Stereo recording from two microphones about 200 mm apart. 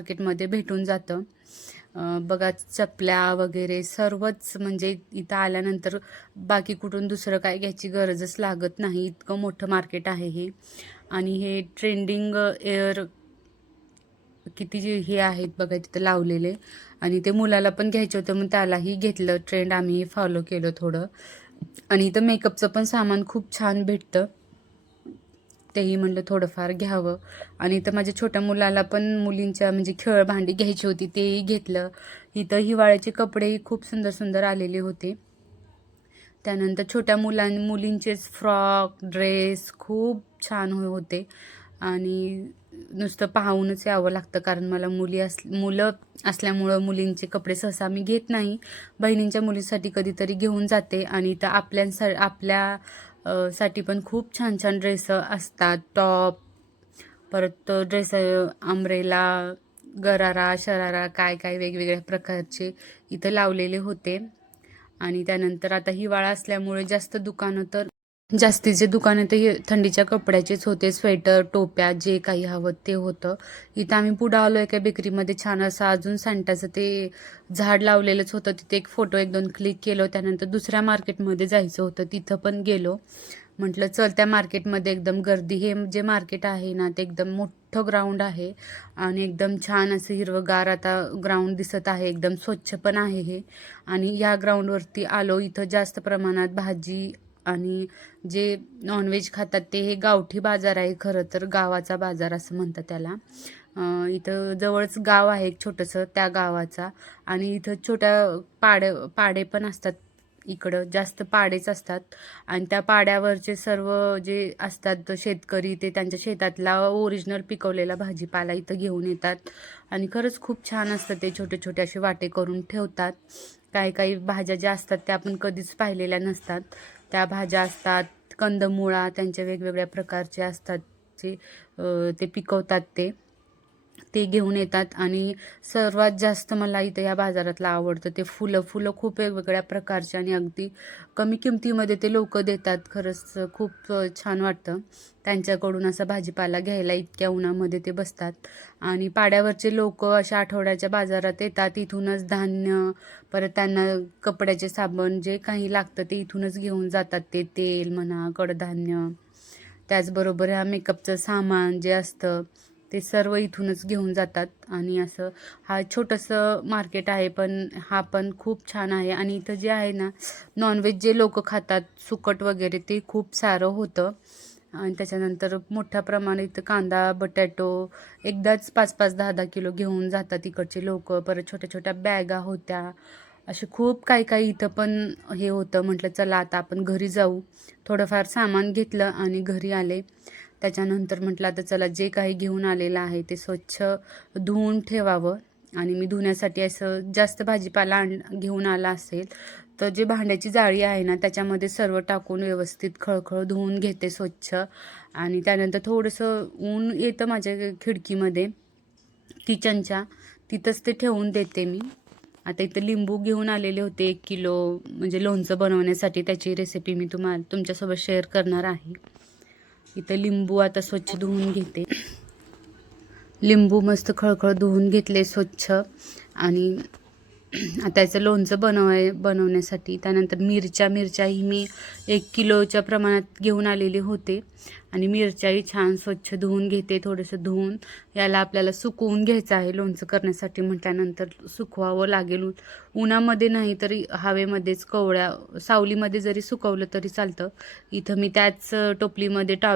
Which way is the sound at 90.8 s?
15° right (ahead or behind).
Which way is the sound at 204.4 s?
10° right (ahead or behind).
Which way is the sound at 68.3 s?
15° right (ahead or behind).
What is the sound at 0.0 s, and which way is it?
A woman's voice, 15° right (ahead or behind).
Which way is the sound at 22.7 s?
15° right (ahead or behind).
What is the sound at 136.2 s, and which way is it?
Speech, 15° right (ahead or behind).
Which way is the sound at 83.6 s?
15° right (ahead or behind).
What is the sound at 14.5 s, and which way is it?
A woman's voice, 10° right (ahead or behind).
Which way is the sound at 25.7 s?
20° right (ahead or behind).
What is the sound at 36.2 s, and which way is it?
Speech, 15° right (ahead or behind).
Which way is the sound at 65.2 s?
10° right (ahead or behind).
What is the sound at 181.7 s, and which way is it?
A woman's voice, 10° right (ahead or behind).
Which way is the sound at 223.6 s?
15° right (ahead or behind).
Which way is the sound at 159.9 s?
15° right (ahead or behind).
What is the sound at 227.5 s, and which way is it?
Speech, 5° right (ahead or behind).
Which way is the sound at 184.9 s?
5° right (ahead or behind).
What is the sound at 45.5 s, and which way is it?
A woman's voice, 5° right (ahead or behind).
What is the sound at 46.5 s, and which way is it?
A woman's voice, 10° right (ahead or behind).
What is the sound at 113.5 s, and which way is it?
Speech, 10° right (ahead or behind).